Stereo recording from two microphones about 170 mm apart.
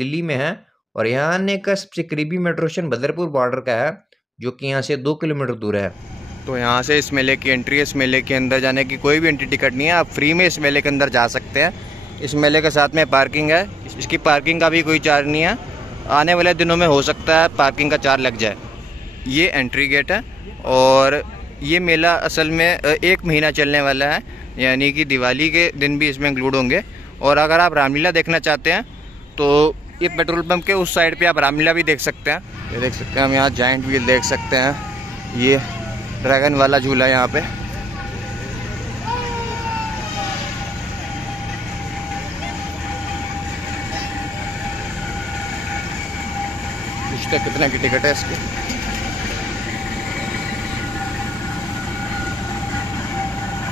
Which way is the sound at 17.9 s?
Centre (ahead or behind).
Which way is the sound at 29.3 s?
25° right (ahead or behind).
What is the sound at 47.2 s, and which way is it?
Speech, 35° right (ahead or behind).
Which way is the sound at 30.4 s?
15° right (ahead or behind).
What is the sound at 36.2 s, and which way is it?
Speech, 20° right (ahead or behind).